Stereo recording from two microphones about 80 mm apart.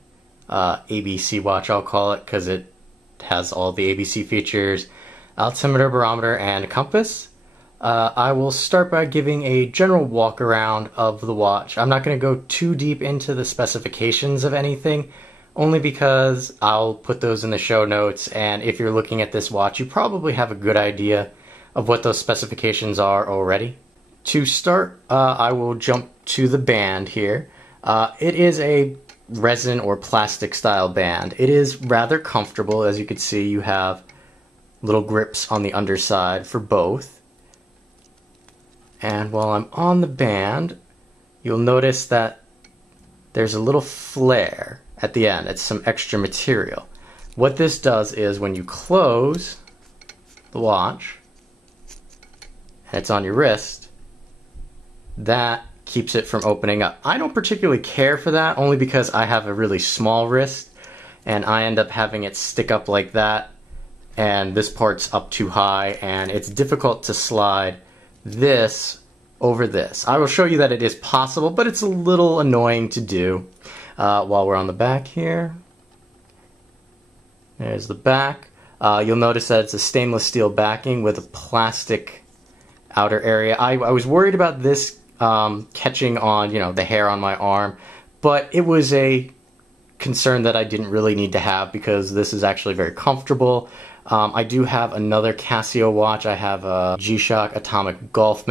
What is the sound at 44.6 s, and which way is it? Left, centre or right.
Speech, right.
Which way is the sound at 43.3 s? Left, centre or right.
Right.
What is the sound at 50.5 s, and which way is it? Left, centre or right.
Speech, right.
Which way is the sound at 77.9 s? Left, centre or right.
Right.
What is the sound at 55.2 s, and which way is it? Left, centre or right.
Speech, right.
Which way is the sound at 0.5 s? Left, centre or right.
Right.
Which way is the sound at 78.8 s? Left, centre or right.
Right.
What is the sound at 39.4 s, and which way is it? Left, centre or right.
A man's voice, right.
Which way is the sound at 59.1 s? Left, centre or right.
Right.